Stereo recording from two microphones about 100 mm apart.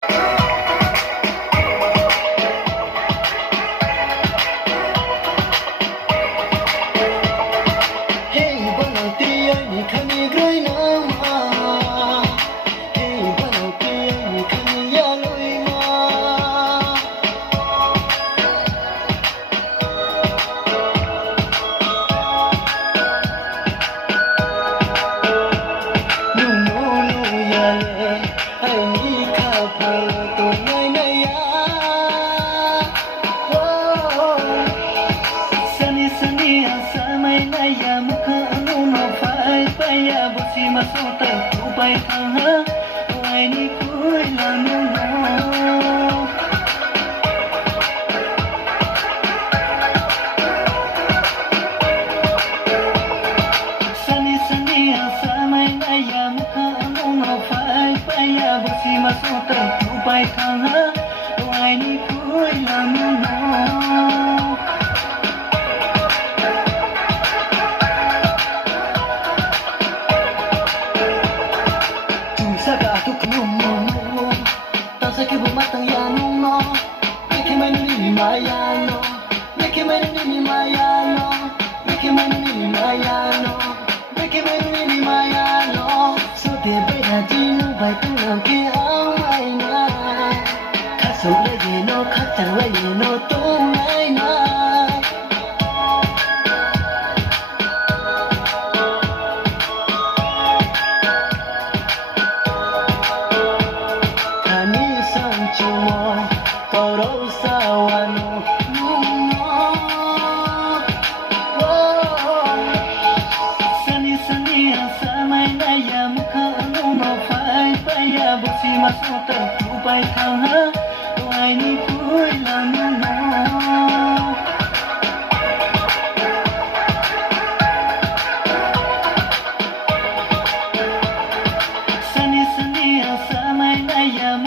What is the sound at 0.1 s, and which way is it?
Music, 30° right (ahead or behind).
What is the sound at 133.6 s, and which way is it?
Music, 40° right (ahead or behind).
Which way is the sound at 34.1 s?
25° right (ahead or behind).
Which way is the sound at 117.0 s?
35° right (ahead or behind).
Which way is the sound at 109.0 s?
35° right (ahead or behind).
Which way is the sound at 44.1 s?
25° right (ahead or behind).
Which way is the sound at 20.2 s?
25° right (ahead or behind).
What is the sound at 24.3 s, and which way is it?
Music, 10° right (ahead or behind).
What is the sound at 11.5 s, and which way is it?
Music, 25° right (ahead or behind).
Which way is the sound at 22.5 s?
30° right (ahead or behind).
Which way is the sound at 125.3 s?
30° right (ahead or behind).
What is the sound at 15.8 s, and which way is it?
Music, 30° right (ahead or behind).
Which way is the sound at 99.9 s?
35° right (ahead or behind).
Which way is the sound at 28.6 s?
25° right (ahead or behind).